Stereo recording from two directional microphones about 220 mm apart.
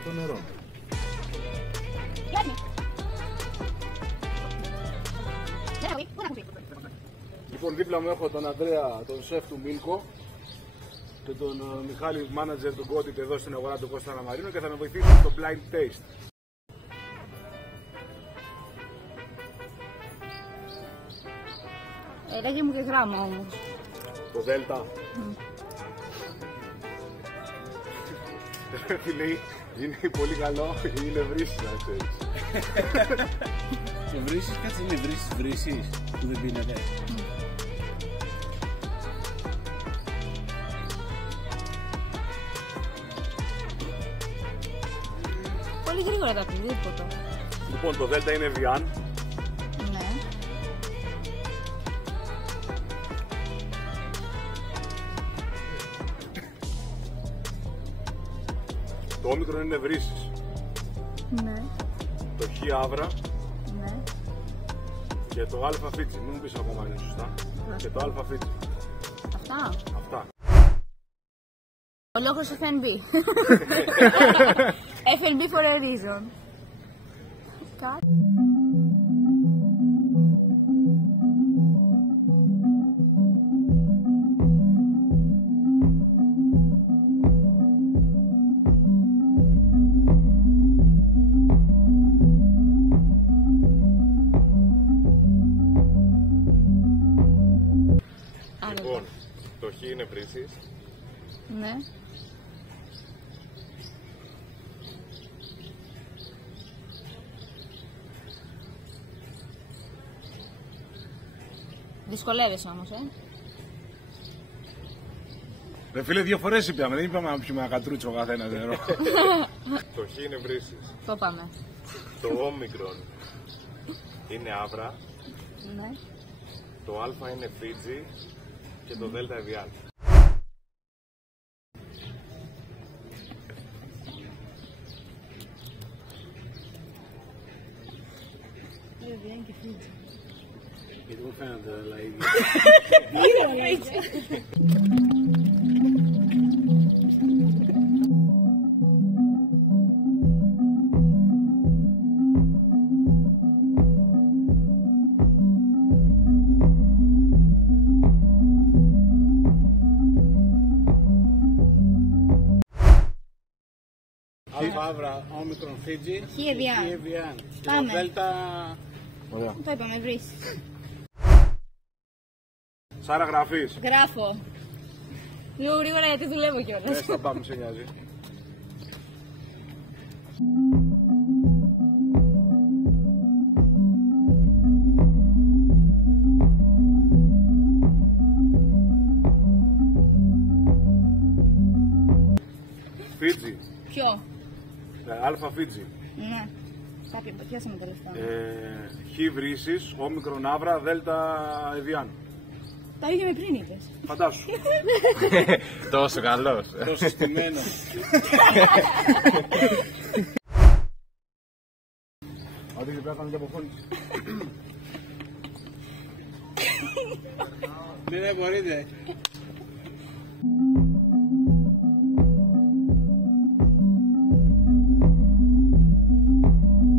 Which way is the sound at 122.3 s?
5° right (ahead or behind).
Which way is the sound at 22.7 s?
20° right (ahead or behind).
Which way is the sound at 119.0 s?
20° right (ahead or behind).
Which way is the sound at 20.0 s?
Centre (ahead or behind).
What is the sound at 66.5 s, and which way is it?
Speech, centre (ahead or behind).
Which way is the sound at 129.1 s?
5° right (ahead or behind).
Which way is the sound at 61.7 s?
Centre (ahead or behind).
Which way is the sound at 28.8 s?
5° right (ahead or behind).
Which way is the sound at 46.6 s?
Centre (ahead or behind).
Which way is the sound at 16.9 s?
Centre (ahead or behind).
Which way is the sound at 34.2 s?
Centre (ahead or behind).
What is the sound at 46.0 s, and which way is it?
Speech, 20° right (ahead or behind).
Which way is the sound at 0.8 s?
Centre (ahead or behind).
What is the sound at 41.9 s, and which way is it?
Music, centre (ahead or behind).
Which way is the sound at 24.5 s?
5° right (ahead or behind).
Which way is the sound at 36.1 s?
Centre (ahead or behind).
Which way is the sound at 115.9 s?
Centre (ahead or behind).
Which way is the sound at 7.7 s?
5° right (ahead or behind).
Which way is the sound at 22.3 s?
20° right (ahead or behind).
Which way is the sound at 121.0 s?
20° right (ahead or behind).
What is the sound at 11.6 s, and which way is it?
A man's voice, centre (ahead or behind).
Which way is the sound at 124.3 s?
5° right (ahead or behind).